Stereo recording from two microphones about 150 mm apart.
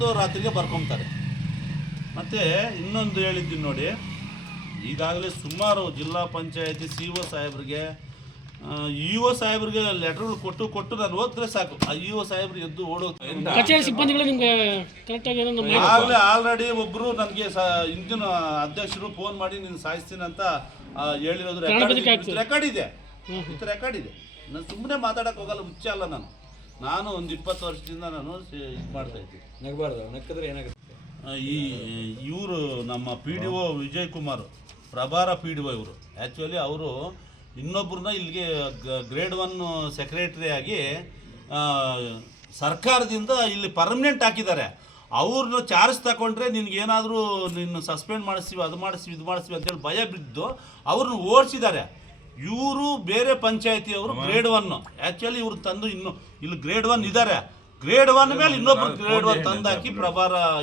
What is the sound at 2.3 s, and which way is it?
A man's voice, 35° left (ahead or behind).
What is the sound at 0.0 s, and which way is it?
A man's voice, 35° left (ahead or behind).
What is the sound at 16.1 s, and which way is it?
A man's voice, 40° left (ahead or behind).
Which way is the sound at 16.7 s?
15° left (ahead or behind).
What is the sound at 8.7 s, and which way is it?
A man's voice, 35° left (ahead or behind).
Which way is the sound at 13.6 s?
90° left.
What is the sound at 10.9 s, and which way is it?
A man's voice, 35° left (ahead or behind).